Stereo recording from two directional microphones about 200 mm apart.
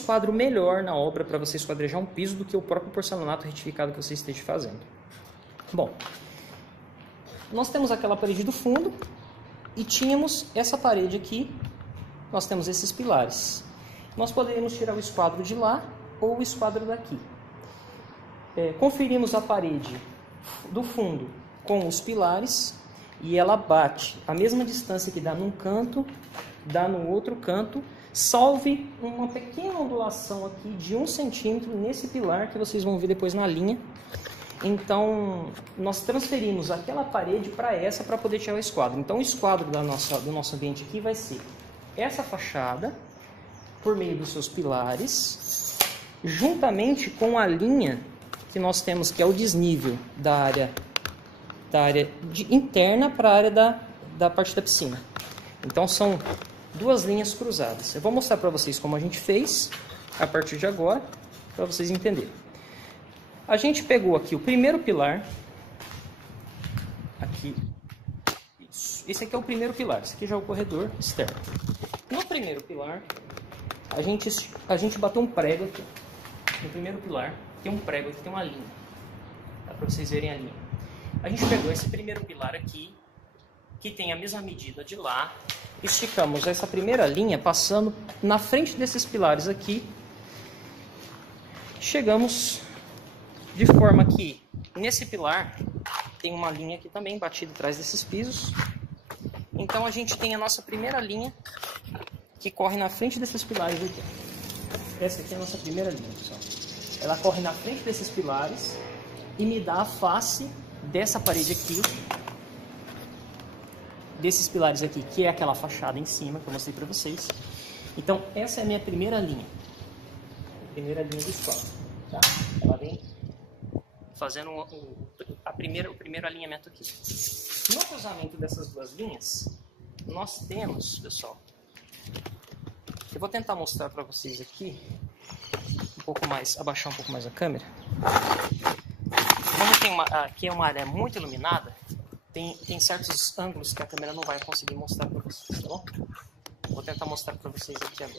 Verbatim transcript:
quadro melhor na obra para você esquadrejar um piso do que o próprio porcelanato retificado que você esteja fazendo. Bom, nós temos aquela parede do fundo e tínhamos essa parede aqui, nós temos esses pilares. Nós poderíamos tirar o esquadro de lá ou o esquadro daqui. É, conferimos a parede do fundo com os pilares e ela bate a mesma distância que dá num canto, dá no outro canto, salve uma pequena ondulação aqui de um centímetro nesse pilar que vocês vão ver depois na linha. Então, nós transferimos aquela parede para essa para poder tirar o esquadro. Então, o esquadro da nossa, do nosso ambiente aqui vai ser essa fachada, por meio dos seus pilares, juntamente com a linha que nós temos, que é o desnível da área, da área de, interna para a área da, da parte da piscina. Então, são duas linhas cruzadas. Eu vou mostrar para vocês como a gente fez a partir de agora, para vocês entenderem. A gente pegou aqui o primeiro pilar, aqui, isso. Esse aqui é o primeiro pilar, esse aqui já é o corredor externo. No primeiro pilar, a gente, a gente bateu um prego aqui, no primeiro pilar, tem um prego aqui, tem uma linha, dá para vocês verem a linha. A gente pegou esse primeiro pilar aqui, que tem a mesma medida de lá, esticamos essa primeira linha passando na frente desses pilares aqui, chegamos de forma que nesse pilar tem uma linha aqui também batida atrás desses pisos. Então a gente tem a nossa primeira linha que corre na frente desses pilares aqui. Essa aqui é a nossa primeira linha, pessoal. Ela corre na frente desses pilares e me dá a face dessa parede aqui, desses pilares aqui, que é aquela fachada em cima que eu mostrei para vocês. Então essa é a minha primeira linha, primeira linha do esquadro, tá? Ela vem fazendo o, o, a primeira, o primeiro alinhamento aqui. No cruzamento dessas duas linhas, nós temos, pessoal, eu vou tentar mostrar para vocês aqui, um pouco mais, abaixar um pouco mais a câmera. Como tem uma, aqui é uma área muito iluminada, tem, tem certos ângulos que a câmera não vai conseguir mostrar para vocês, tá bom? Vou tentar mostrar para vocês aqui agora.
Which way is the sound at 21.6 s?
10° right (ahead or behind).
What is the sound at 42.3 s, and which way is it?
Speech, 5° left (ahead or behind).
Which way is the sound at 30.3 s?
15° right (ahead or behind).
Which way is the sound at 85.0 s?
5° left (ahead or behind).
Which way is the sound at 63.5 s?
5° left (ahead or behind).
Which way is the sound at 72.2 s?
25° left (ahead or behind).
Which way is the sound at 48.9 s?
15° right (ahead or behind).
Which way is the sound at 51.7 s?
35° right (ahead or behind).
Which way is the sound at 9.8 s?
20° right (ahead or behind).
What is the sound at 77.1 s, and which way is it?
Speech, 5° right (ahead or behind).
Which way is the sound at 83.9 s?
10° left (ahead or behind).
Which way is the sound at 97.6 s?
15° right (ahead or behind).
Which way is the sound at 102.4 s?
20° right (ahead or behind).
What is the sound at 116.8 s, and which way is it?
A woman's voice, 25° right (ahead or behind).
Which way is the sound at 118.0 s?
20° right (ahead or behind).